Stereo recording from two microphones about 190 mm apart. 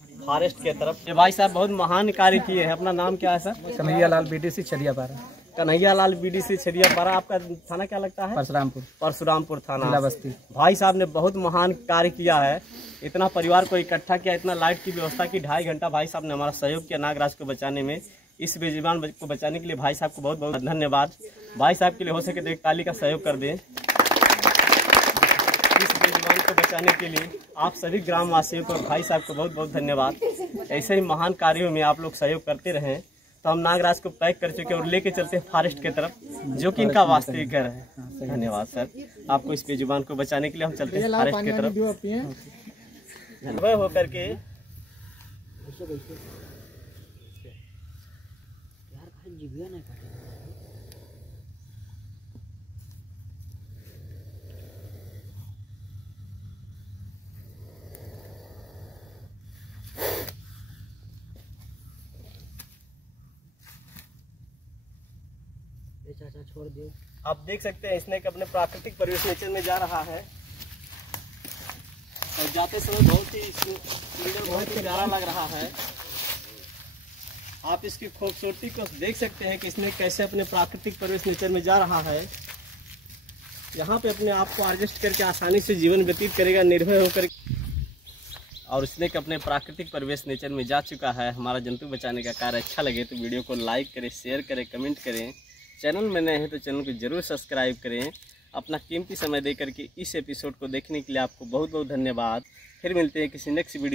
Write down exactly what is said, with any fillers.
Forest के तरफ। ये भाई साहब बहुत महान कार्य किए हैं। अपना नाम क्या है sir? Kanhaiya Lal BDC छरियापारा। Kanhaiya Lal BDC छरियापारा। आपका थाना क्या लगता है? परशुरामपुर। परशुरामपुर थाना बस्ती। भाई साहब ने बहुत महान कार्य किया है। इतना परिवार को इकट्ठा किया, इतना लाइट की व्यवस्था की। ढाई घंटा भाई साहब ने हमारा सहयोग किया नागराज को बचाने में। इस बेजुबान को बचाने के लिए भाई साहब को बहुत बहुत धन्यवाद। भाई साहब के लिए हो सके तो एक ताली का सहयोग कर दें इस बेजुबान को बचाने के लिए। आप सभी ग्राम वासियों को, भाई साहब को बहुत बहुत धन्यवाद। ऐसे ही महान कार्यों में आप लोग सहयोग करते रहें। तो हम नागराज को पैक कर चुके और लेके चलते हैं फॉरेस्ट की तरफ, जो कि इनका वास्तविक घर है। धन्यवाद सर आपको इस बेजुबान को बचाने के लिए। हम चलते हैं फॉरेस्ट की तरफ होकर के। चाचा छोड़ दियो। आप देख सकते हैं स्नेक अपने प्राकृतिक परिवेश नेचर में जा रहा है और जाते समय बहुत ही सुंदर, बहुत ही प्यारा लग रहा है। आप इसकी खूबसूरती को देख सकते हैं कि स्नेक कैसे अपने प्राकृतिक परिवेश नेचर में जा रहा है। यहाँ पे अपने आप को एडजस्ट करके आसानी से जीवन व्यतीत करेगा, निर्भय होकर। और स्नेक अपने प्राकृतिक परिवेश नेचर में जा चुका है। हमारा जंतु बचाने का कार्य अच्छा लगे तो वीडियो को लाइक करें, शेयर करें, कमेंट करें। चैनल में नए हैं तो चैनल को जरूर सब्सक्राइब करें। अपना कीमती समय देकर के इस एपिसोड को देखने के लिए आपको बहुत बहुत धन्यवाद। फिर मिलते हैं किसी नेक्स्ट वीडियो।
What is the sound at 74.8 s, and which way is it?
Speech, 10° right (ahead or behind).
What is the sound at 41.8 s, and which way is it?
Speech, 25° left (ahead or behind).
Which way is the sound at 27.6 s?
10° left (ahead or behind).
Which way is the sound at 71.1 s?
15° left (ahead or behind).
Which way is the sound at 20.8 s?
10° left (ahead or behind).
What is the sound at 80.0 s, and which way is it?
Speech, 70° right (ahead or behind).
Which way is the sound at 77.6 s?
50° right (ahead or behind).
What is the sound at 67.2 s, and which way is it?
Speech, 10° left (ahead or behind).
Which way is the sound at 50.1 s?
5° left (ahead or behind).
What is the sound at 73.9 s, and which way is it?
Speech, 25° right (ahead or behind).